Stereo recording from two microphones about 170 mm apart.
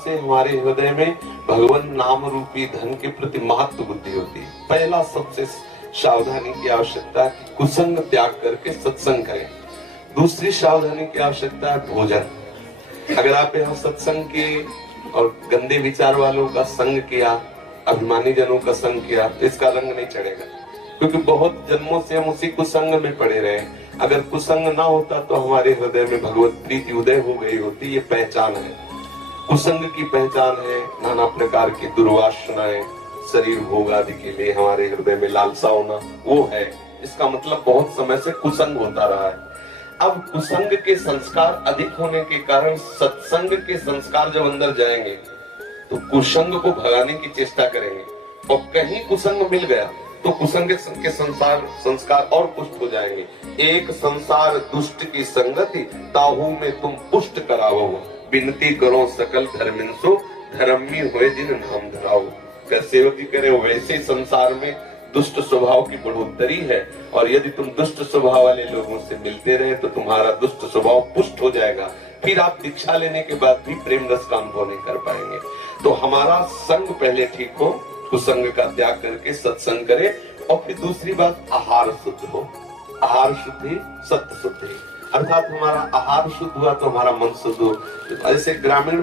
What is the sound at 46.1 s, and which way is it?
Speech, 40° right (ahead or behind).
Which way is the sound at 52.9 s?
30° right (ahead or behind).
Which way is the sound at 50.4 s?
60° right (ahead or behind).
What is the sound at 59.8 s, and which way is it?
A man's voice, 75° right (ahead or behind).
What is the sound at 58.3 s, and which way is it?
A man's voice, 55° right (ahead or behind).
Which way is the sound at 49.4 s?
35° right (ahead or behind).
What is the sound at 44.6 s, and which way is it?
Speech, 35° right (ahead or behind).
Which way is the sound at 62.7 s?
45° right (ahead or behind).